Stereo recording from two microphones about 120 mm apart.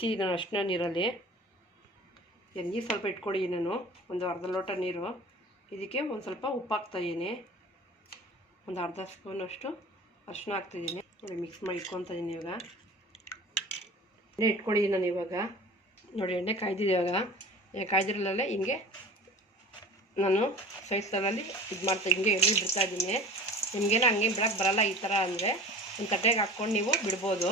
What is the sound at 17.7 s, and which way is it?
Speech, 70° left (ahead or behind).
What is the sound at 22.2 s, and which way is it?
Speech, 60° left (ahead or behind).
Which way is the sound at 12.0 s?
55° left (ahead or behind).